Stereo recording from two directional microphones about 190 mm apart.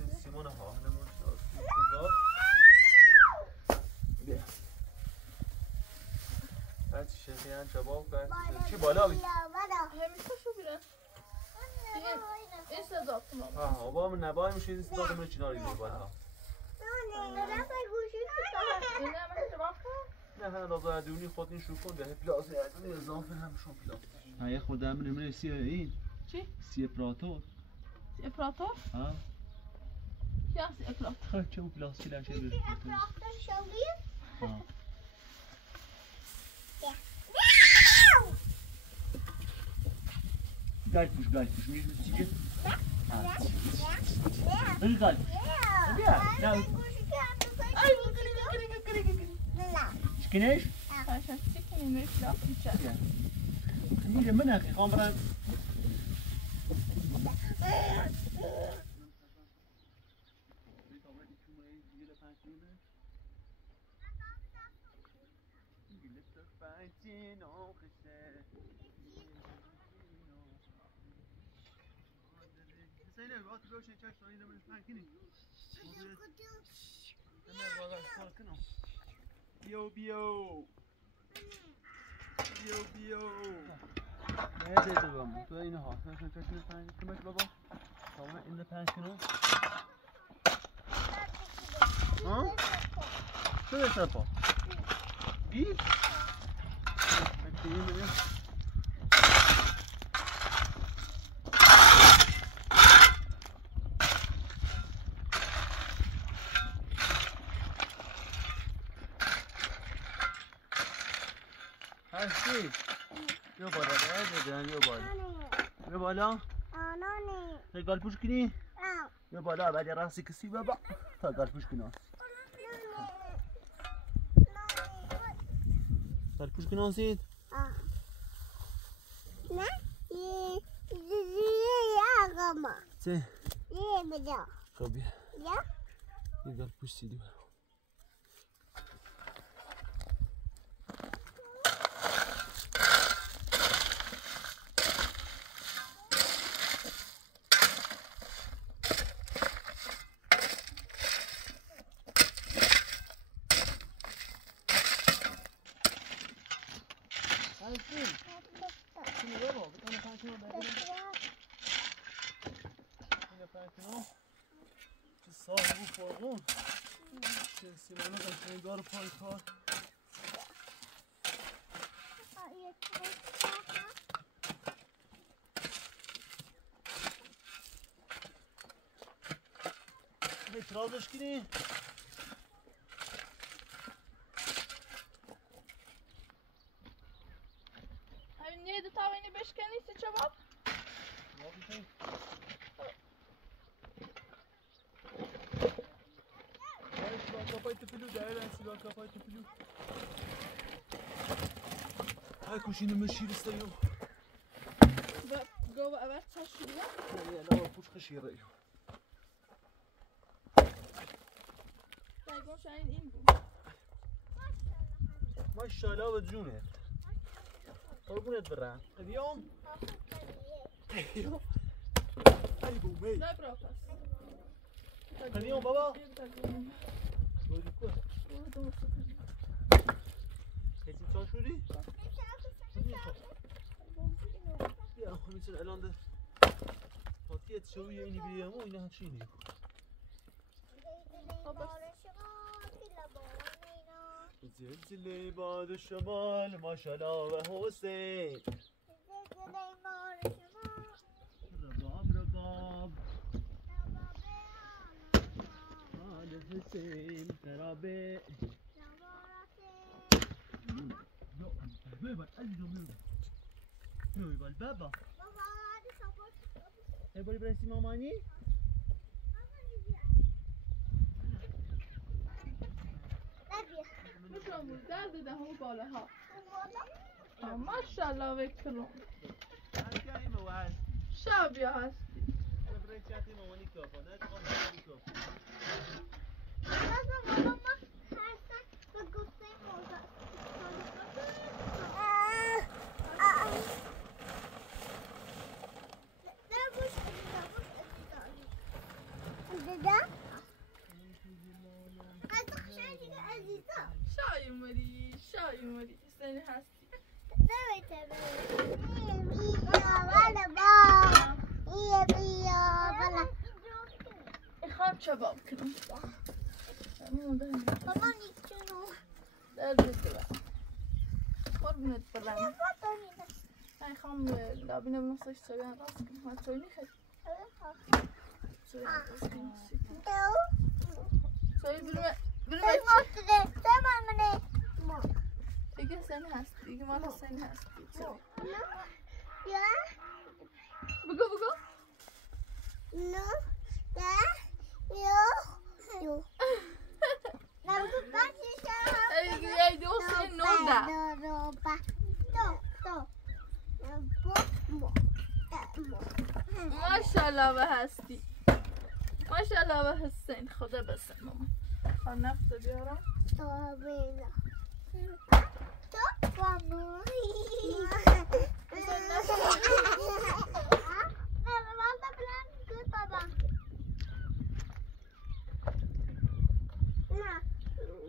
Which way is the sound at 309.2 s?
10° left (ahead or behind).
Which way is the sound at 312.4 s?
20° right (ahead or behind).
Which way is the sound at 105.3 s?
5° left (ahead or behind).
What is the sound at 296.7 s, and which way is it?
Splash, 5° left (ahead or behind).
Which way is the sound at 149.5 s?
15° right (ahead or behind).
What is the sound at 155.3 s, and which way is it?
Breaking, 40° right (ahead or behind).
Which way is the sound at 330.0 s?
10° right (ahead or behind).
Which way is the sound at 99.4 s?
25° left (ahead or behind).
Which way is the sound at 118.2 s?
5° left (ahead or behind).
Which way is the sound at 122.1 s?
10° left (ahead or behind).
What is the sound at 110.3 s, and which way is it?
Coin, 5° right (ahead or behind).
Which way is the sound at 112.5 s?
5° left (ahead or behind).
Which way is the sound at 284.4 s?
90° right.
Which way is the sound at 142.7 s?
Centre (ahead or behind).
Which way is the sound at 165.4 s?
20° right (ahead or behind).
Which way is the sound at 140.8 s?
Centre (ahead or behind).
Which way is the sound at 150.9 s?
30° right (ahead or behind).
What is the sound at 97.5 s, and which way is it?
Ratchet, 15° left (ahead or behind).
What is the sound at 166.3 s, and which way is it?
Speech, 20° right (ahead or behind).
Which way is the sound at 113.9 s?
10° right (ahead or behind).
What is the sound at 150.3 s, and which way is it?
Glass, 45° right (ahead or behind).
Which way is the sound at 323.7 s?
25° right (ahead or behind).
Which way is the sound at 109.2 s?
10° right (ahead or behind).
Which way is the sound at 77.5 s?
90° right.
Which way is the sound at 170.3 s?
15° right (ahead or behind).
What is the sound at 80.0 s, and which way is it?
Speech, 30° right (ahead or behind).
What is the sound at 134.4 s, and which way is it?
Speech, 15° right (ahead or behind).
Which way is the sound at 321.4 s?
20° right (ahead or behind).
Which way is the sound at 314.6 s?
25° right (ahead or behind).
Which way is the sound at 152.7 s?
25° right (ahead or behind).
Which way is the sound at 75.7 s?
85° right.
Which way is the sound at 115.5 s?
5° left (ahead or behind).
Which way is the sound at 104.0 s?
20° left (ahead or behind).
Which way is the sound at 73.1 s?
20° right (ahead or behind).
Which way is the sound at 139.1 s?
25° left (ahead or behind).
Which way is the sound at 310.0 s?
15° right (ahead or behind).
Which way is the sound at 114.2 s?
10° left (ahead or behind).